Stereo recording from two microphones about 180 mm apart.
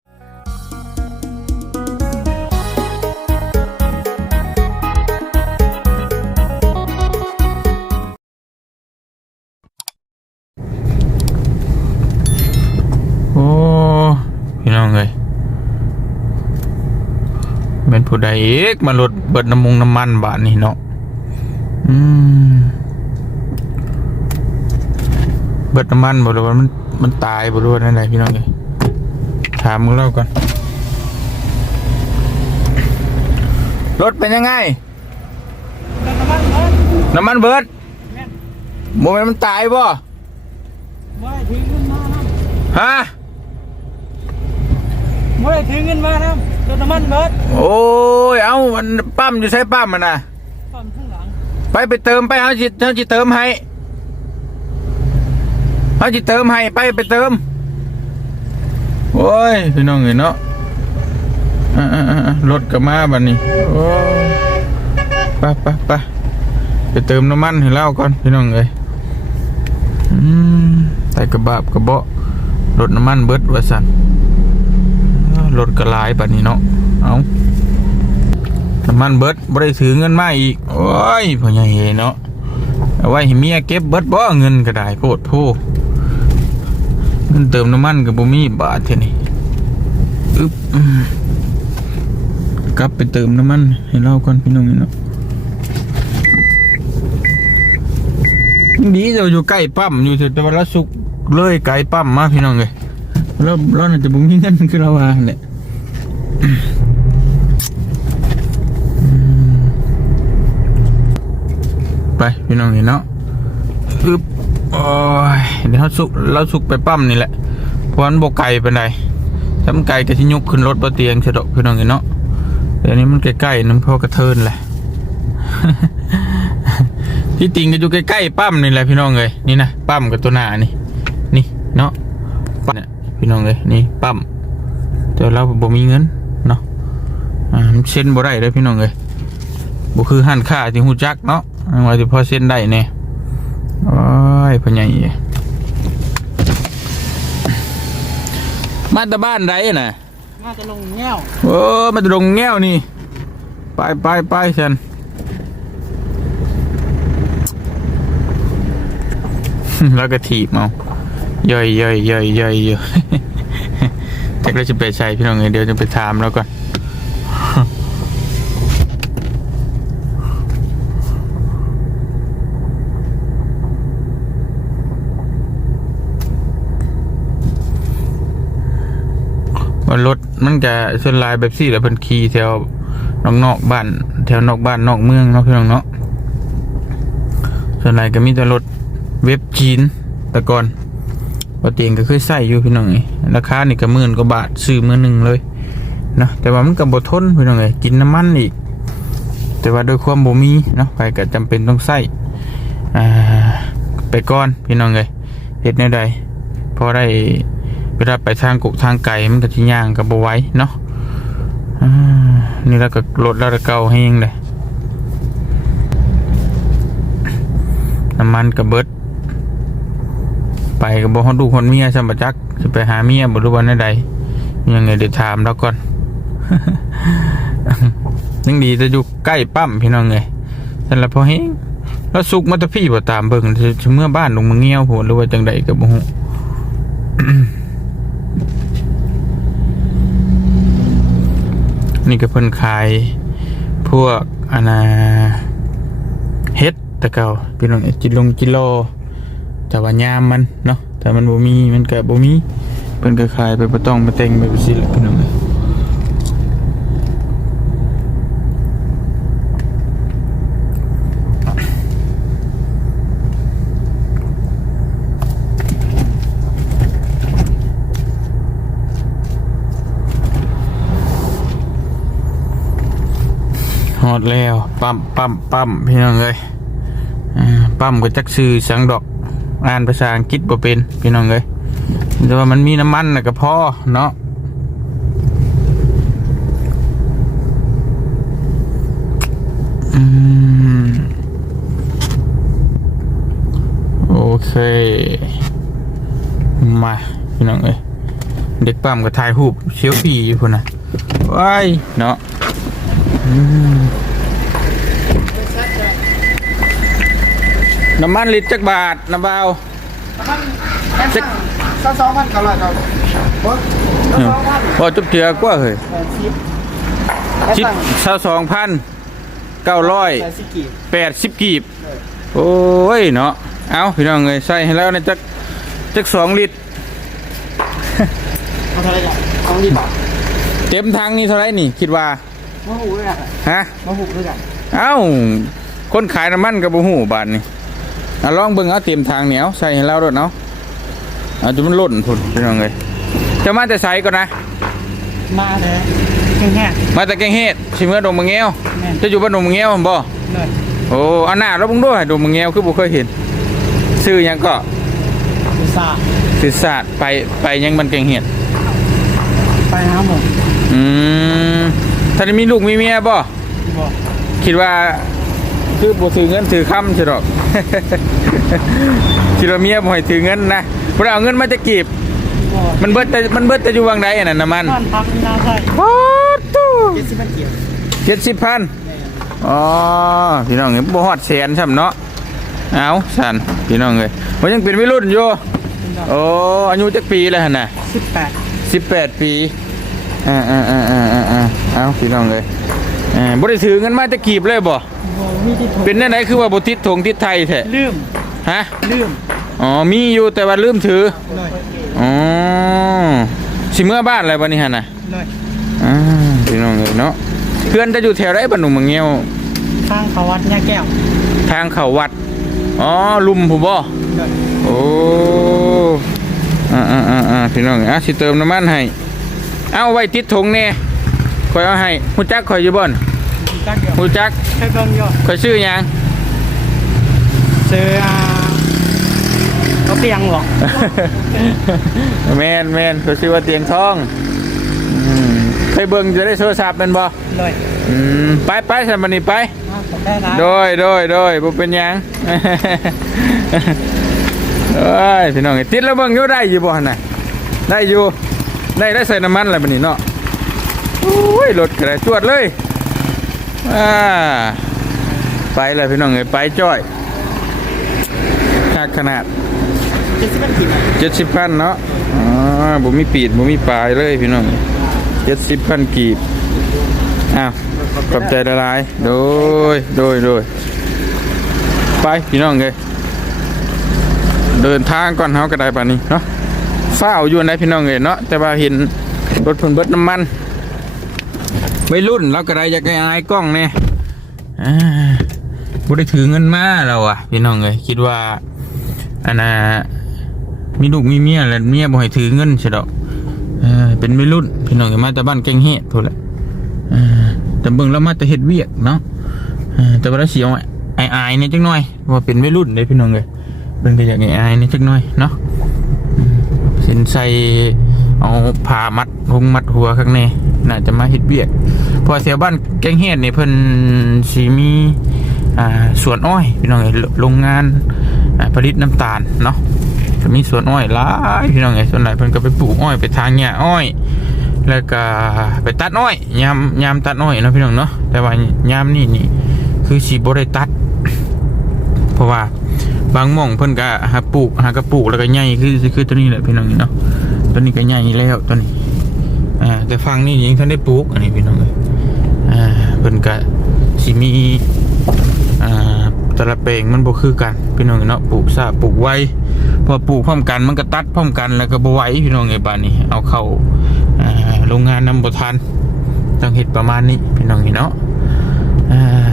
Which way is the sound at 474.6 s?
Centre (ahead or behind).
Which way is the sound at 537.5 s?
15° right (ahead or behind).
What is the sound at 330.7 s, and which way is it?
Speech, 25° left (ahead or behind).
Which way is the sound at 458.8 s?
20° left (ahead or behind).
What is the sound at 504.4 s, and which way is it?
Speech, centre (ahead or behind).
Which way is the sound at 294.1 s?
30° left (ahead or behind).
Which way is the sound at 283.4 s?
20° left (ahead or behind).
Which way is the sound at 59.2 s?
5° left (ahead or behind).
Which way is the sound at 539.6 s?
45° right (ahead or behind).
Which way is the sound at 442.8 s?
Centre (ahead or behind).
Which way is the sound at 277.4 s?
5° left (ahead or behind).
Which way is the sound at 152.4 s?
20° left (ahead or behind).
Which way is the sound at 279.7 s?
10° left (ahead or behind).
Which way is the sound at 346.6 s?
Centre (ahead or behind).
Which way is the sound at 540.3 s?
20° right (ahead or behind).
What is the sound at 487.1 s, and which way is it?
Speech, 20° left (ahead or behind).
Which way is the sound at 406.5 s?
10° right (ahead or behind).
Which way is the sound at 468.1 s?
15° left (ahead or behind).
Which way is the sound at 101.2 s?
15° left (ahead or behind).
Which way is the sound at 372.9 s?
10° left (ahead or behind).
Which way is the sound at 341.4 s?
25° left (ahead or behind).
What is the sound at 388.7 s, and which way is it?
Speech, 15° right (ahead or behind).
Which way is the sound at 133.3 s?
10° right (ahead or behind).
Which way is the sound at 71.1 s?
15° left (ahead or behind).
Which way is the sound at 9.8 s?
Centre (ahead or behind).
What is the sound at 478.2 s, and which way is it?
Speech, 10° left (ahead or behind).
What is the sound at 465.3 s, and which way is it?
Speech, 15° right (ahead or behind).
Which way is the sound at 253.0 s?
5° left (ahead or behind).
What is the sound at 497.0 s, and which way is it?
Speech, 5° left (ahead or behind).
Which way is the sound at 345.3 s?
25° right (ahead or behind).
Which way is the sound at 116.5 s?
5° right (ahead or behind).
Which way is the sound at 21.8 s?
15° left (ahead or behind).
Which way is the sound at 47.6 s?
10° left (ahead or behind).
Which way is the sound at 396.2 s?
Centre (ahead or behind).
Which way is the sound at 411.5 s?
5° left (ahead or behind).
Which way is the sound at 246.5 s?
10° left (ahead or behind).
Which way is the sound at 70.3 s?
5° left (ahead or behind).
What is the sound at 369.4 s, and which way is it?
Speech, 10° left (ahead or behind).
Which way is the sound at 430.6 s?
15° right (ahead or behind).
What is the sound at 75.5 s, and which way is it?
A man's voice, centre (ahead or behind).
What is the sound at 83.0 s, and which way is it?
Speech, 5° left (ahead or behind).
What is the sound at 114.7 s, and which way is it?
Speech, 15° right (ahead or behind).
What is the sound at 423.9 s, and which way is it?
Speech, 5° left (ahead or behind).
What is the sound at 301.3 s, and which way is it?
Speech, 10° left (ahead or behind).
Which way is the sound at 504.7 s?
10° right (ahead or behind).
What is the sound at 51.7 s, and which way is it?
Speech, 10° left (ahead or behind).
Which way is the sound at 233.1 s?
5° left (ahead or behind).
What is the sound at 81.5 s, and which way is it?
Speech, 15° left (ahead or behind).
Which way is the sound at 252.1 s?
50° left (ahead or behind).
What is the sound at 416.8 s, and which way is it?
Speech, 5° left (ahead or behind).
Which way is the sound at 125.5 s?
5° left (ahead or behind).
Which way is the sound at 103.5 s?
25° right (ahead or behind).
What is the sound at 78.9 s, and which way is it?
Speech, 15° left (ahead or behind).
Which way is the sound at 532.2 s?
5° right (ahead or behind).